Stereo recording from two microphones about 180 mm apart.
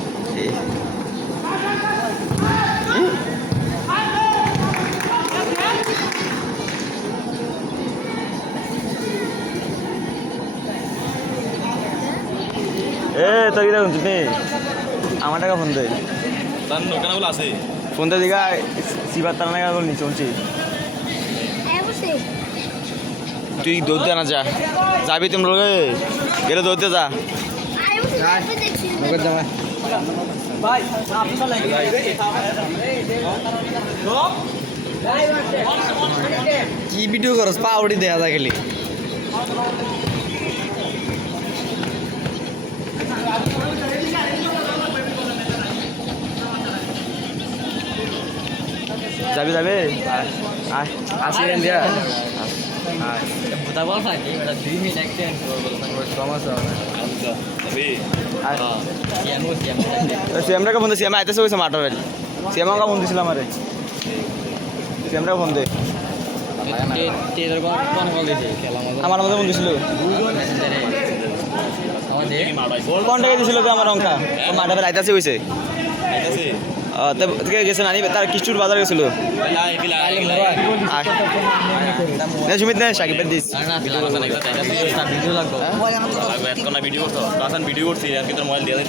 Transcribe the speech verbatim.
এ তুই দেখুন তুমি আমার টাকা ফোন দে তার নোকানাগুলো আছে ফোনটা দিঘা সিবার তার নাকা বলনি চলছি তুই দৌড়তে না যা যাবি তুমি লোকে গেলে দৌড়তে যা কি ভিডিও করস পাউডি দেয়া যা গেলি যাবি যাবে আসি দিয়া কথা বল থাকি এটা দুই মিনিট এক্সটেন্ড করব সমস্যা হবে আচ্ছা যাবি হ্যাঁ সিএমও সিএমও সিএমরা কা ফোন দে সিএম আইতেছে ওই মাটার বেল সিএমও কা ফোন দিছিল আমারে সিএমরা ফোন দে তে তের কোন কোন বল দিছে খেলা মজা আমার মধ্যে ফোন দিছিল মেসেঞ্জারে আমাদের বল কোন টাকা দিছিল আমার অঙ্কা তো মাটার বেল আইতাছে হইছে আইতাছে তে গেছে নানি তার কিচুর বাজার গেছিল সুমিত না সাকিবের দিস ভিডিও লাগবে ভিডিও করতে ভিডিও করছি আর কি তোর মোবাইল দিয়ে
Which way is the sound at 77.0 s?
30° right (ahead or behind).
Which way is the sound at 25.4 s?
15° left (ahead or behind).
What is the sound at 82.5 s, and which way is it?
Speech, 20° right (ahead or behind).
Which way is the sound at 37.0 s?
55° right (ahead or behind).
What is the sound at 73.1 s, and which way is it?
Speech, 35° right (ahead or behind).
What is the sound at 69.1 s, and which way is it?
Speech, 30° right (ahead or behind).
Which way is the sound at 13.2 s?
30° right (ahead or behind).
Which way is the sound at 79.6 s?
70° right (ahead or behind).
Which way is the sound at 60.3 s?
20° right (ahead or behind).